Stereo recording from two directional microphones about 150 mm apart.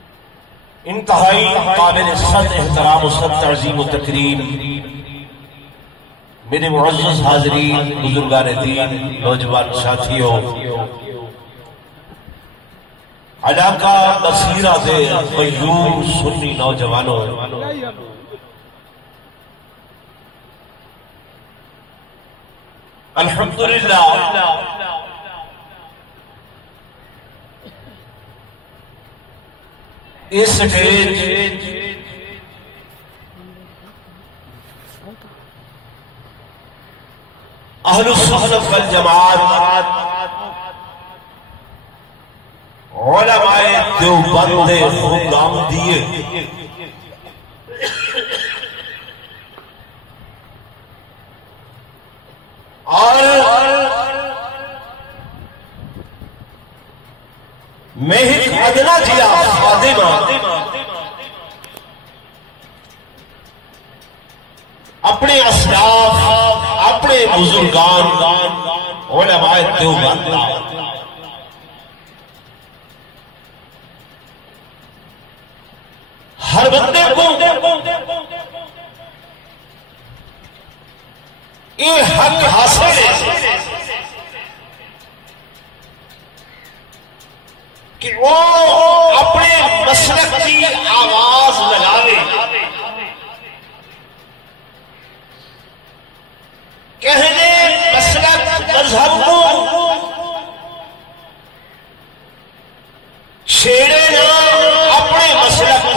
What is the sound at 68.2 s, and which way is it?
A man's voice, 35° left (ahead or behind).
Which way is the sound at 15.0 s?
35° left (ahead or behind).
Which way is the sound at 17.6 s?
50° right (ahead or behind).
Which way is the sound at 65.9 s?
35° left (ahead or behind).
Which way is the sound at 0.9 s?
35° left (ahead or behind).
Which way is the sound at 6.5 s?
35° left (ahead or behind).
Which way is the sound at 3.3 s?
40° left (ahead or behind).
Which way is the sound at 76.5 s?
35° left (ahead or behind).